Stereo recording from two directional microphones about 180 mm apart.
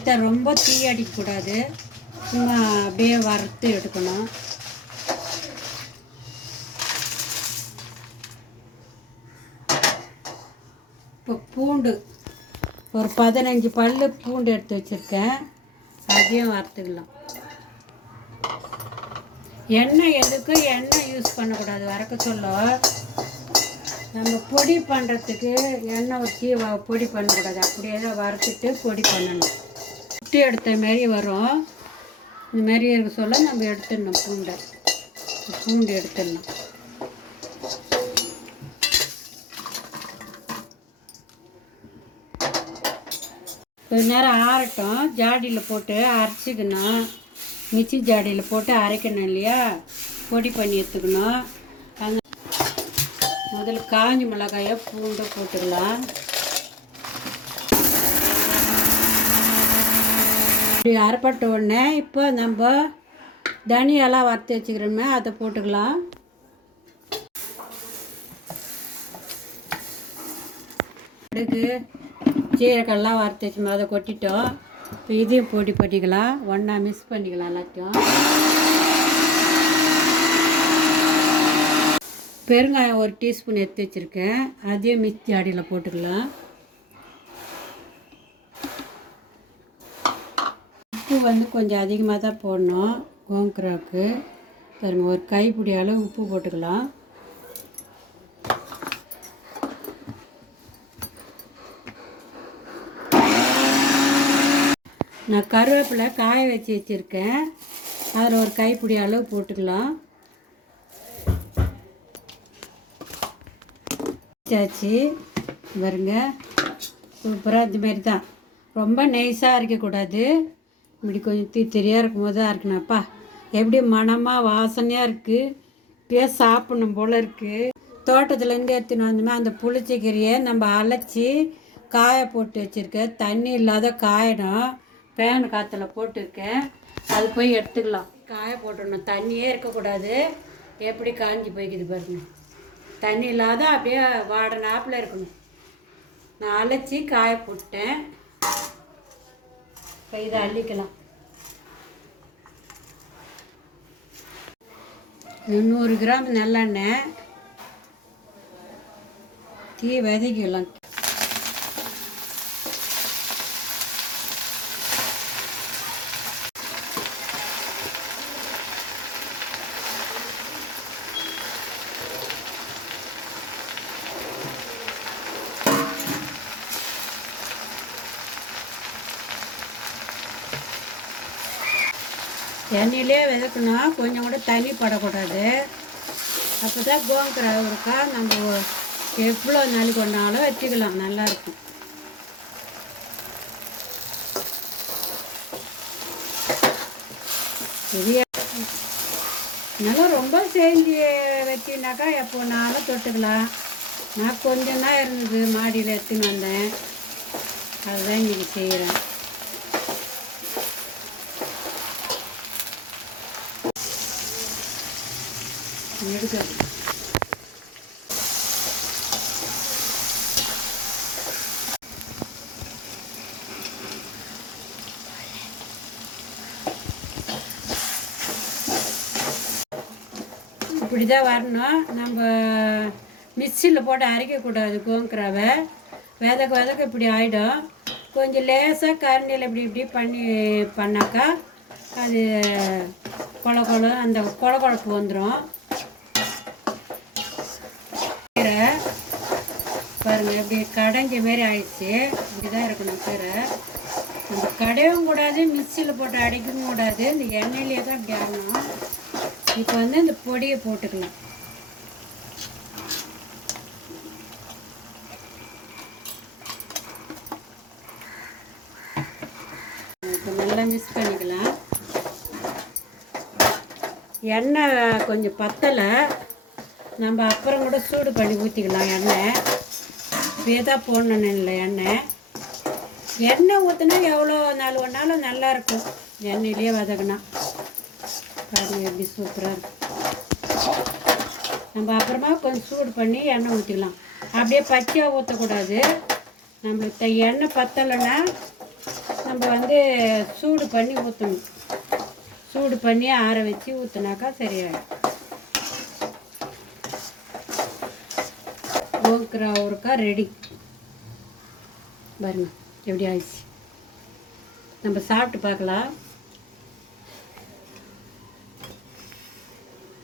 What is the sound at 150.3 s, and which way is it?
A woman's voice, 40° right (ahead or behind).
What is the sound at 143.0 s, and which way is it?
Speech, 70° right (ahead or behind).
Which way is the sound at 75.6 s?
50° right (ahead or behind).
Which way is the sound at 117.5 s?
40° left (ahead or behind).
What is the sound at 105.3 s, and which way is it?
Speech, 65° right (ahead or behind).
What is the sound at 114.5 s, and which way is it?
Speech, 40° left (ahead or behind).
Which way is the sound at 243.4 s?
55° left (ahead or behind).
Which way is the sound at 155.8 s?
65° left (ahead or behind).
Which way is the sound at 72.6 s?
30° right (ahead or behind).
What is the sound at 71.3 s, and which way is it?
Speech, 20° right (ahead or behind).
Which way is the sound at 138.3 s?
70° right (ahead or behind).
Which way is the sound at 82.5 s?
50° right (ahead or behind).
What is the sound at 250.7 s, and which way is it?
Speech, 60° right (ahead or behind).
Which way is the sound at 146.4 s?
65° right (ahead or behind).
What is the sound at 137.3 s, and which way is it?
Speech, 5° left (ahead or behind).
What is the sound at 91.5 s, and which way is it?
Speech, 35° right (ahead or behind).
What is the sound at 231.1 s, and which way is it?
A woman's voice, 60° left (ahead or behind).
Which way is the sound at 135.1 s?
35° left (ahead or behind).